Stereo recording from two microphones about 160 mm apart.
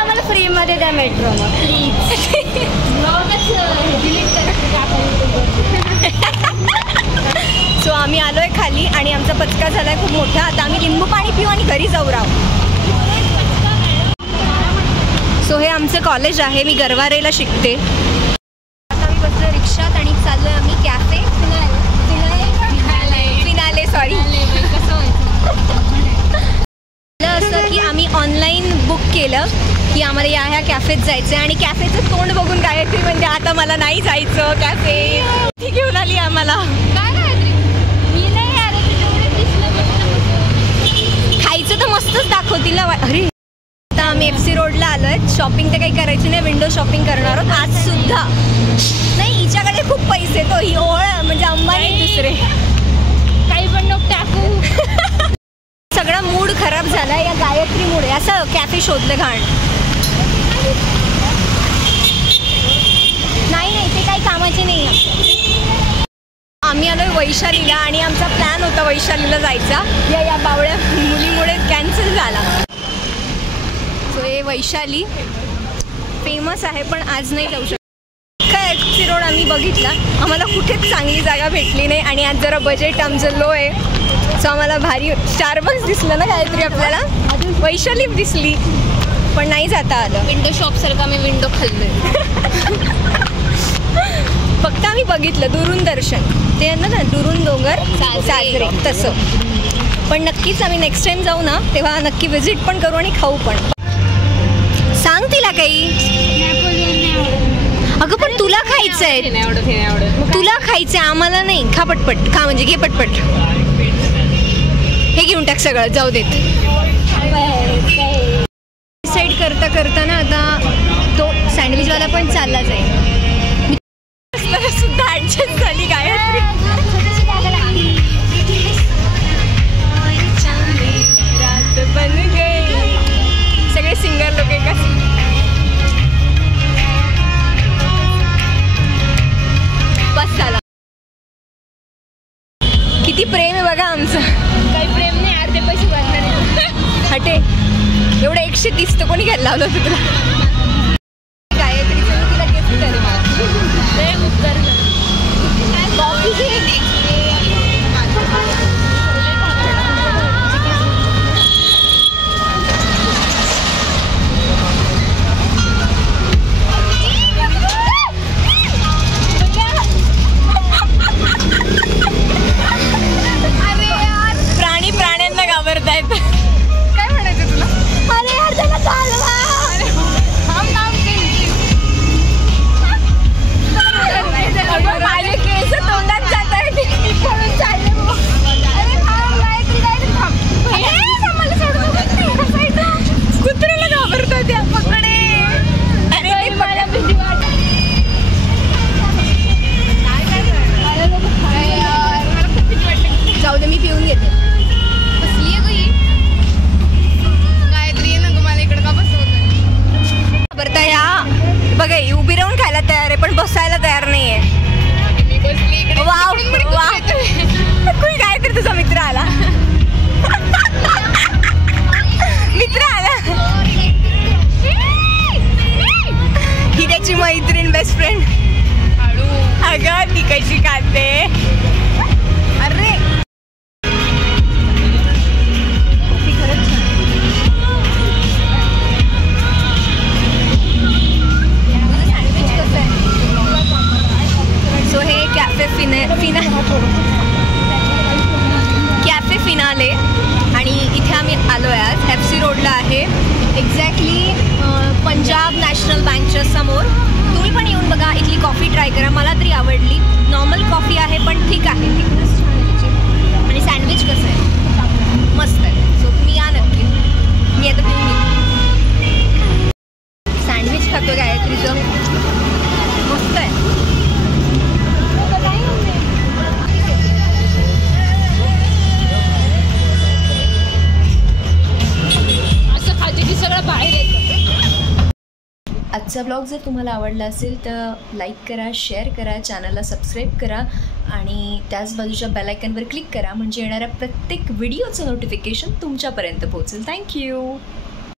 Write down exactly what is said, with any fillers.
आम्हाला फ्री मध्ये द्या मेट्रो मग प्लीज. सो आम्ही आलोय खाली आणि आमचा पचका झालाय खूप मोठा. आता आम्ही लिंबू पाणी पिऊ आणि घरी जाऊ राहू. सो हे आमचं कॉलेज आहे. मी गरवारेला शिकते. आता आम्ही बसलो रिक्षात आणि चाललोय आम्ही कॅफे फिनाले सॉरी असं की आम्ही ऑनलाईन बुक केलं की आम्हाला या ह्या कॅफेत जायचं आहे आणि कॅफेचं तोंड बघून गायत्री म्हणजे आता मला नाही जायचं कॅफे. ती घेऊन आली आम्हाला. खायचं तर मस्तच दाखवतील ना. अरे आता आम्ही एफ सी रोडला आलो आहे. शॉपिंग तर काही करायची नाही. विंडो शॉपिंग करणार आहोत आज सुद्धा. नाही हिच्याकडे खूप पैसे तो ही ओळ म्हणजे अंबानी दुसरे काही पण नको टाकू. सगळा मूड खराब झाला या गायत्रीमुळे. असं कॅफे शोधलं घाण. नाही नाही ते काही कामाचे नाही आहे. आम्ही आलोय वैशालीला आणि आमचा प्लॅन होता वैशालीला जायचा. या या बावळ्या मुलीमुळे कॅन्सल झाला. सो हे वैशाली फेमस आहे पण आज नाही जाऊ शकत. काय एफ सी रोड आम्ही बघितला. आम्हाला कुठेच चांगली जागा भेटली नाही आणि आज जरा बजेट आमचं लो आहे. सो आम्हाला भारी स्टारबक्स दिसलं ना काहीतरी आपल्याला. वैशाली दिसली पण नाही जाता आलं. विंडो शॉप सारखं आम्ही विंडो खाल्लोय. फक्त आम्ही बघितलं दुरून दर्शन ते ना ना दुरून डोंगर साजरे तसं. पण नक्कीच आम्ही नेक्स्ट टाइम जाऊ ना तेव्हा नक्की व्हिजिट पण करू आणि खाऊ पण. सांग तिला काही. अगं पण तुला खायचंय तुला खायचंय आम्हाला नाही. खा पटपट खा म्हणजे घे पटपट. हे घेऊन टाक सगळं जाऊ देत. डिसाईड करता करता ना आता तो सँडविचवाला पण चालला जाईल. सुद्धा ऍडजस्ट झाली गायत्री. सगळे सिंगर लोक एका बस झाला. किती प्रेम आहे बघा आमचं. काही प्रेम नाही अर्धे पैसे वाटणार हटे. एवढं एकशे तीस तर कोणी घ्यायला लावलं होतं तुला. गायत्रीचं तिला गिफ्ट करेल. प्राणी प्राण्यांना घाबरतायत. काय म्हणायचं तुला. अरे यार त्याला चालवा. माझे केस तोंडात जात आहेत. पळून चालले. अरे कुत्र्याला घाबरतात त्या पकडे. अरे मला भीती वाटते. जाऊ दे मी पिऊन घेते. बसली आहे गई गायत्री ना तुम्हाला इकडे का बसवत घाबरता या. बघा उभी राहून खायला तयार आहे पण बसायला तयार नाहीये. वाव वाव कोणी गायत्री तुझा मित्र आला. मित्र आला. ही त्याची मैत्रीण बेस्ट फ्रेंड. अगं ती कशी खाते. अरे सो हे कॅफे फिना फिना कॅफे फिनाले आणि इथे आम्ही आलो आहे आज. एफ सी रोडला आहे एक्झॅक्टली पंजाब नॅशनल बँकच्या समोर. तुम्ही पण येऊन बघा. इथली कॉफी ट्राय करा. मला तरी आवडली. नॉर्मल कॉफी आहे पण ठीक आहे. आणि सँडविच कसं आहे मस्त आहे. सो तुम्ही या नक्की. मी आता पिऊन घेईन. सँडविच खातो गायत्रीचं मस्त आहे. सगळं बाहेर येतं. आजचा ब्लॉग जर तुम्हाला आवडला असेल तर लाईक करा, शेअर करा, चॅनलला सबस्क्राईब करा आणि त्याच बाजूच्या बेल आयकॉनवर क्लिक करा म्हणजे येणाऱ्या प्रत्येक व्हिडिओचं नोटिफिकेशन तुमच्यापर्यंत पोहोचेल. थँक्यू.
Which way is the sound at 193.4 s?
5° right (ahead or behind).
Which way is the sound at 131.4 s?
5° right (ahead or behind).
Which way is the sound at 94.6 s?
5° right (ahead or behind).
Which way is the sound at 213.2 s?
15° left (ahead or behind).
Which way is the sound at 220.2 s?
10° left (ahead or behind).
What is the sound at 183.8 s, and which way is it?
Hubbub, centre (ahead or behind).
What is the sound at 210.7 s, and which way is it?
Music, centre (ahead or behind).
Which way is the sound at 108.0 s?
5° left (ahead or behind).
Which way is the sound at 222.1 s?
10° left (ahead or behind).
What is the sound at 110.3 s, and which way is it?
A woman's voice, centre (ahead or behind).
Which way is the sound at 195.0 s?
15° left (ahead or behind).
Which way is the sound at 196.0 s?
10° right (ahead or behind).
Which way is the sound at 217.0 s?
75° left (ahead or behind).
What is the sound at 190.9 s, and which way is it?
Vehicle, 15° left (ahead or behind).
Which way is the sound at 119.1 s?
5° left (ahead or behind).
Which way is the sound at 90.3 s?
45° left (ahead or behind).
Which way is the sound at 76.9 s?
5° right (ahead or behind).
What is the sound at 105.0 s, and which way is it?
A woman's voice, 10° right (ahead or behind).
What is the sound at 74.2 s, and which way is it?
Speech, 5° right (ahead or behind).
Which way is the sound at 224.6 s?
65° left (ahead or behind).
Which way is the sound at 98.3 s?
5° right (ahead or behind).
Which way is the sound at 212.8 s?
20° left (ahead or behind).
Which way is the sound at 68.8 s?
5° right (ahead or behind).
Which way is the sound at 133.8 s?
5° right (ahead or behind).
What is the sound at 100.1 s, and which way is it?
Speech, 5° right (ahead or behind).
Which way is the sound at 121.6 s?
Centre (ahead or behind).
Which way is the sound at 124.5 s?
5° right (ahead or behind).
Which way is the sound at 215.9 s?
5° left (ahead or behind).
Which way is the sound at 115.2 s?
5° right (ahead or behind).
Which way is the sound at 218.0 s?
10° left (ahead or behind).